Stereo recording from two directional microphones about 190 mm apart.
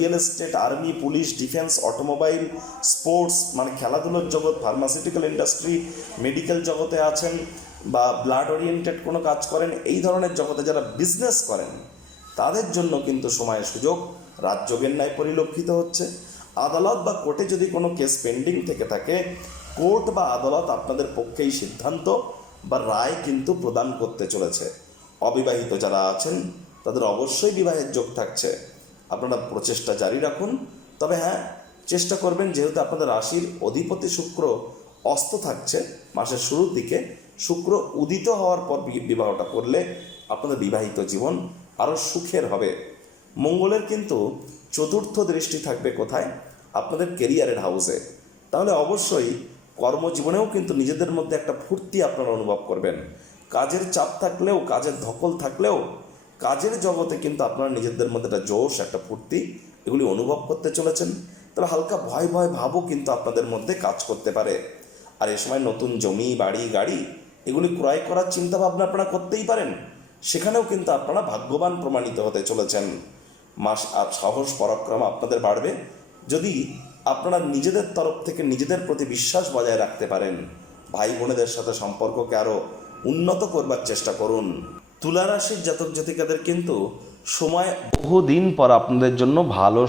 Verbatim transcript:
Real estate, army, police, defence, automobile, sports মানে খেলাধুলার জগৎ, ফার্মাসিউটিক্যাল ইন্ডাস্ট্রি, মেডিকেল জগতে আছেন বা ব্লাড ওরিয়েন্টেড কোনো কাজ করেন, এই ধরনের জগতে যারা বিজনেস করেন তাদের জন্য কিন্তু সময় সুযোগ রাজযোগের ন্যায় পরিলক্ষিত হচ্ছে। আদালত বা কোর্টে যদি কোনো কেস পেন্ডিং থেকে থাকে, কোর্ট বা আদালত আপনাদের পক্ষেই সিদ্ধান্ত বা রায় কিন্তু প্রদান করতে চলেছে। অবিবাহিত যারা আছেন তাদের অবশ্যই বিবাহের যোগ থাকছে। আপনারা প্রচেষ্টা জারি রাখুন, তবে হ্যাঁ চেষ্টা করবেন যেহেতু আপনাদের রাশির অধিপতি শুক্র অস্ত থাকছে মাসের শুরুর দিকে, শুক্র উদিত হওয়ার পর বিবাহটা করলে আপনাদের বিবাহিত জীবন আরও সুখের হবে। মঙ্গলের কিন্তু চতুর্থ দৃষ্টি থাকবে কোথায়? আপনাদের কেরিয়ারের হাউসে। তাহলে অবশ্যই কর্মজীবনেও কিন্তু নিজেদের মধ্যে একটা ফুর্তি আপনারা অনুভব করবেন। কাজের চাপ থাকলেও, কাজের ধকল থাকলেও কাজের জগতে কিন্তু আপনারা নিজেদের মধ্যে একটা জোশ, একটা ফুর্তি এগুলি অনুভব করতে চলেছেন। তবে হালকা ভয় ভয় ভাবও কিন্তু আপনাদের মধ্যে কাজ করতে পারে। আর এ সময় নতুন জমি, বাড়ি, গাড়ি এগুলি ক্রয় করার চিন্তাভাবনা আপনারা করতেই পারেন। সেখানেও কিন্তু আপনারা ভাগ্যবান প্রমাণিত হতে চলেছেন। মাস আর সাহস পরাক্রম আপনাদের বাড়বে যদি আপনারা নিজেদের তরফ থেকে নিজেদের প্রতি বিশ্বাস বজায় রাখতে পারেন। ভাই বোনেদের সাথে সম্পর্ককে আরও উন্নত করবার চেষ্টা করুন। তুলা রাশির জাতক জাতিকাদের কিন্তু সময় বহুদিন পর আপনাদের জন্য ভালো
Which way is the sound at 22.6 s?
20° left (ahead or behind).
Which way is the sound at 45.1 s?
15° left (ahead or behind).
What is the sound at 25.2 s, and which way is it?
A man's voice, 20° left (ahead or behind).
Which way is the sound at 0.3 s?
20° left (ahead or behind).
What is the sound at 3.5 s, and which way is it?
A man's voice, 20° left (ahead or behind).